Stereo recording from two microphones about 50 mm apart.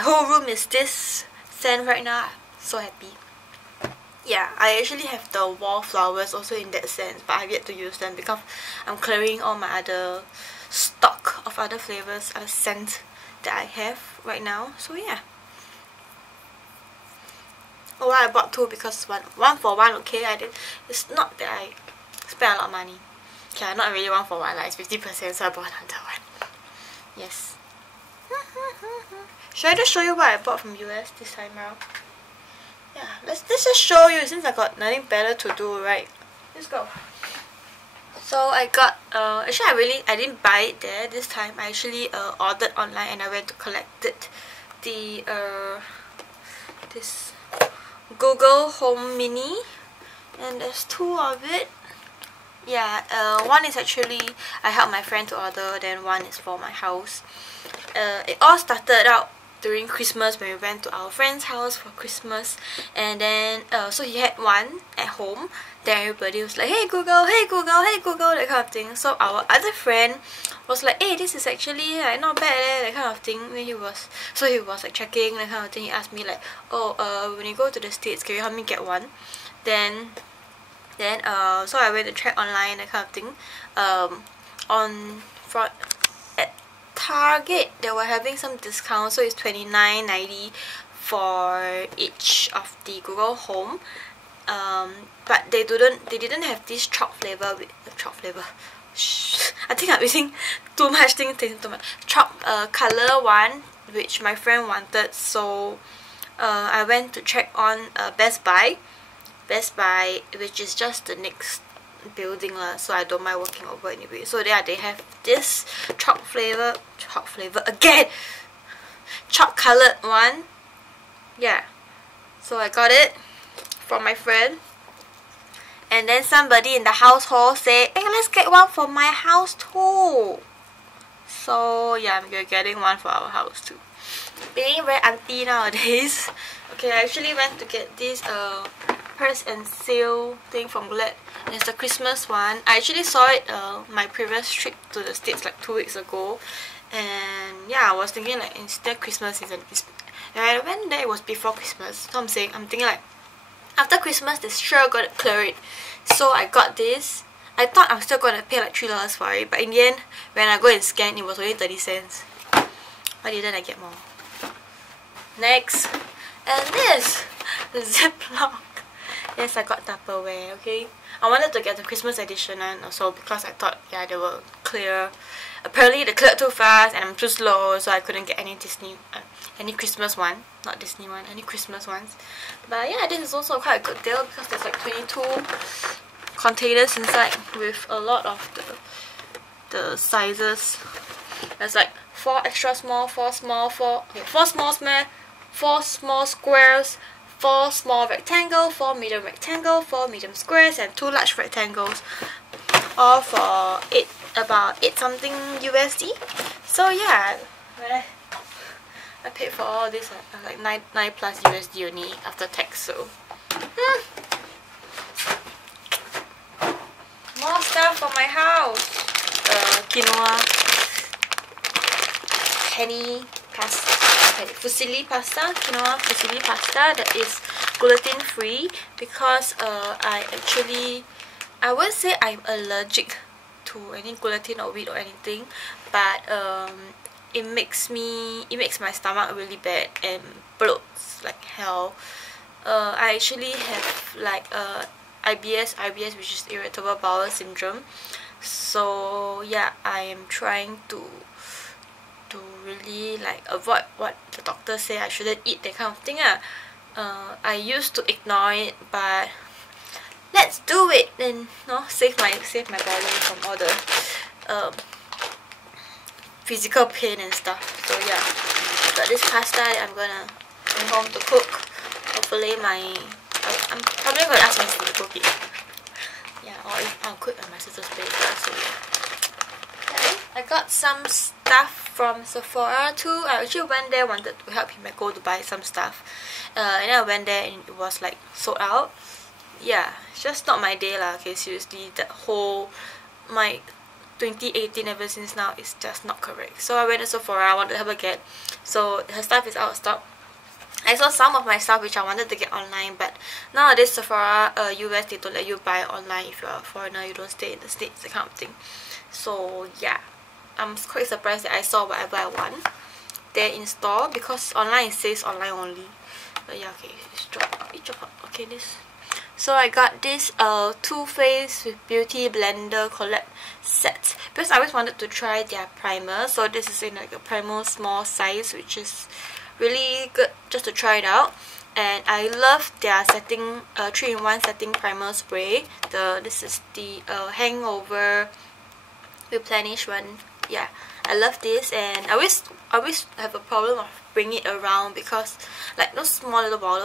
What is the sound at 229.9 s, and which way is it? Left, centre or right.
A woman's voice, centre.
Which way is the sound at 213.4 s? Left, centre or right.
Centre.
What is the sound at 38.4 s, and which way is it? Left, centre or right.
A woman's voice, centre.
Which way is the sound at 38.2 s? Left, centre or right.
Centre.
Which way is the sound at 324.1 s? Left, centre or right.
Centre.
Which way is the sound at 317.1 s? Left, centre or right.
Centre.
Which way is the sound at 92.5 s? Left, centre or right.
Centre.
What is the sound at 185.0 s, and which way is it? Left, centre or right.
Speech, centre.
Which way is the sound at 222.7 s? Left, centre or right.
Centre.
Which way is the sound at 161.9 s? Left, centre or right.
Centre.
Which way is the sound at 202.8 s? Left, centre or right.
Centre.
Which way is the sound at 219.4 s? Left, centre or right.
Centre.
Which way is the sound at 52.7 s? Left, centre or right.
Centre.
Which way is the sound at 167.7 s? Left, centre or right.
Centre.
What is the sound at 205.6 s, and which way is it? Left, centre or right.
A woman's voice, centre.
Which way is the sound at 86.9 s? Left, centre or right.
Centre.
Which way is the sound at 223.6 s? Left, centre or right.
Centre.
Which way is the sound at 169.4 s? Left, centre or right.
Right.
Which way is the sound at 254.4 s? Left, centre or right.
Centre.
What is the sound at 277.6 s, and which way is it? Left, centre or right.
Speech, centre.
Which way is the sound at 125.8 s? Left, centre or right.
Centre.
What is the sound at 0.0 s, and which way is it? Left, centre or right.
Speech, centre.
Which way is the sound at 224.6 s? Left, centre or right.
Centre.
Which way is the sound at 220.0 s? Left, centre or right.
Centre.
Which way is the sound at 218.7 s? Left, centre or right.
Centre.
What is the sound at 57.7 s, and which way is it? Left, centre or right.
Speech, centre.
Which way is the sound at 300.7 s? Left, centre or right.
Centre.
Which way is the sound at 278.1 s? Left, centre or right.
Centre.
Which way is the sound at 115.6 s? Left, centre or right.
Centre.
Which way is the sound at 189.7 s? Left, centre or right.
Centre.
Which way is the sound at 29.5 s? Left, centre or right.
Centre.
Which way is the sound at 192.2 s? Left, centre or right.
Centre.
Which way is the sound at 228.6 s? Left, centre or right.
Centre.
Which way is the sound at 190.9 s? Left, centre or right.
Centre.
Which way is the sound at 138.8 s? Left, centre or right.
Centre.